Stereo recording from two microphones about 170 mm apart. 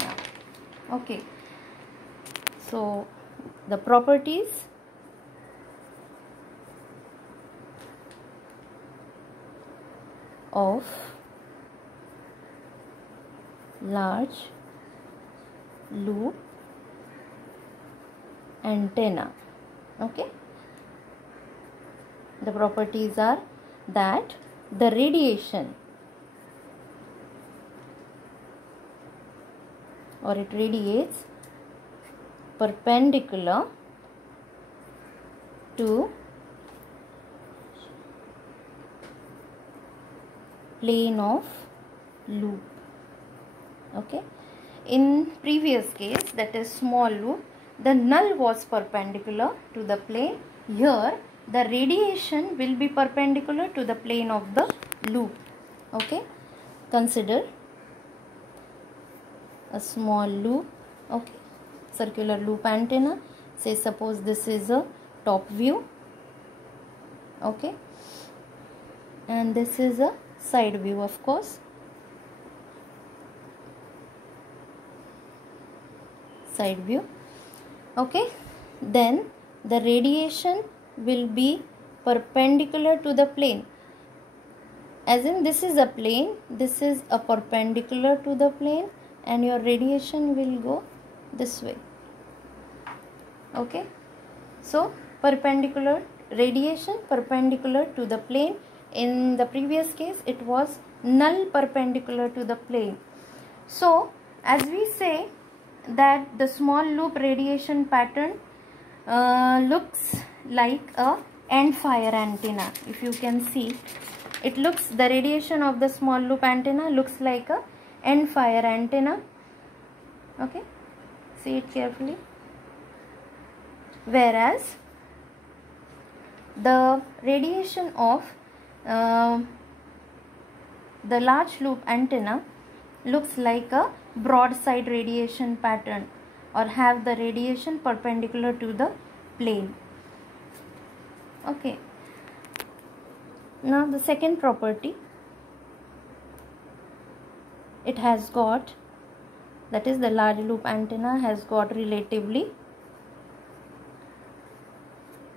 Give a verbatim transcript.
Okay, so the properties. Of large loop antenna. Okay, the properties are that the radiation or it radiates perpendicular to plane of loop. Okay, in previous case, that is small loop, the null was perpendicular to the plane. Here the radiation will be perpendicular to the plane of the loop. Okay, consider a small loop, okay, circular loop antenna. Say suppose this is a top view, okay, and this is a side view, of course. Side view. Okay, then the radiation will be perpendicular to the plane, as in this is a plane, this is a perpendicular to the plane, and your radiation will go this way. Okay, so perpendicular radiation perpendicular to the plane. In the previous case it was null perpendicular to the plane. So as we say that the small loop radiation pattern uh, looks like a end fire antenna. If you can see, it looks, the radiation of the small loop antenna looks like a end fire antenna. Okay, see it carefully. Whereas the radiation of uh, the large loop antenna looks like a broadside radiation pattern, or have the radiation perpendicular to the plane. Okay, now the second property, it has got, that is the large loop antenna has got relatively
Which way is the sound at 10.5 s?
15° left (ahead or behind).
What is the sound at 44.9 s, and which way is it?
A woman's voice, centre (ahead or behind).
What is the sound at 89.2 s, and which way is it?
Speech, 25° left (ahead or behind).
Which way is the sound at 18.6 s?
15° left (ahead or behind).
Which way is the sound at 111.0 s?
10° left (ahead or behind).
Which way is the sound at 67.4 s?
20° left (ahead or behind).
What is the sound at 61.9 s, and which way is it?
A woman's voice, 20° left (ahead or behind).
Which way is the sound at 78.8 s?
25° left (ahead or behind).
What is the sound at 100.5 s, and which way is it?
A woman's voice, 5° left (ahead or behind).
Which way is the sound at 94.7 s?
5° left (ahead or behind).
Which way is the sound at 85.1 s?
20° left (ahead or behind).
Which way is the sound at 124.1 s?
5° left (ahead or behind).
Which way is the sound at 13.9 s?
10° left (ahead or behind).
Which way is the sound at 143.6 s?
10° left (ahead or behind).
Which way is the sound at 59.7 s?
20° left (ahead or behind).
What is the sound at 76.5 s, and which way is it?
A woman's voice, 15° left (ahead or behind).